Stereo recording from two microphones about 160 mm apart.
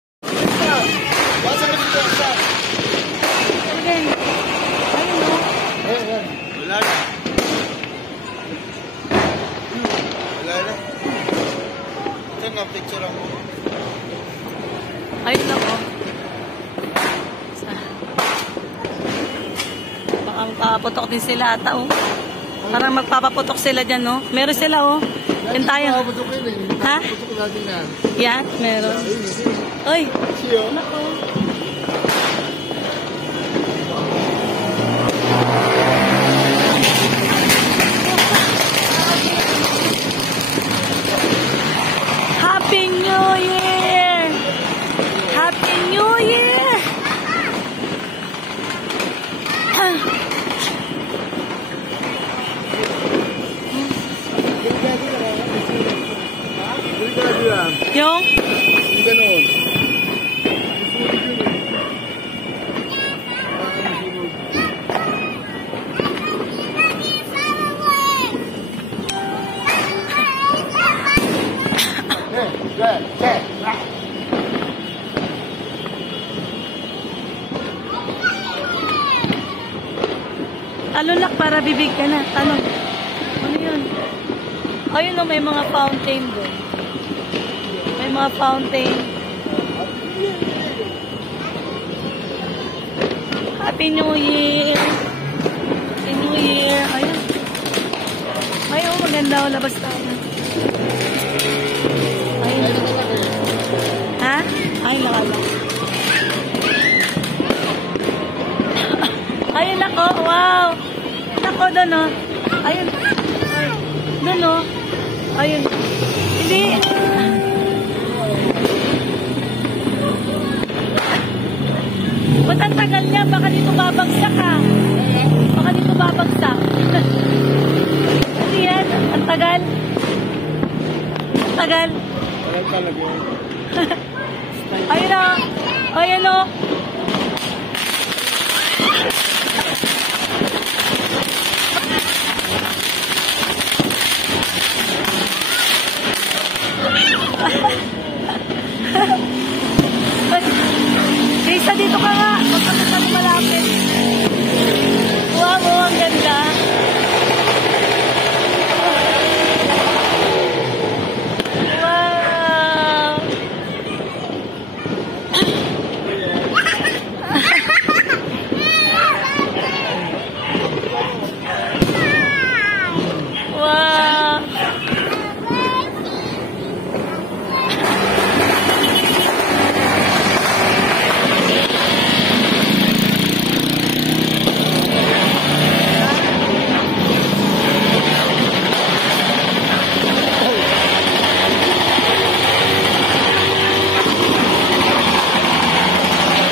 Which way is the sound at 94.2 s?
35° right (ahead or behind).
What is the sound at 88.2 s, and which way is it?
Speech, 5° right (ahead or behind).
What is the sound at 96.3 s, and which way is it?
Music, 40° right (ahead or behind).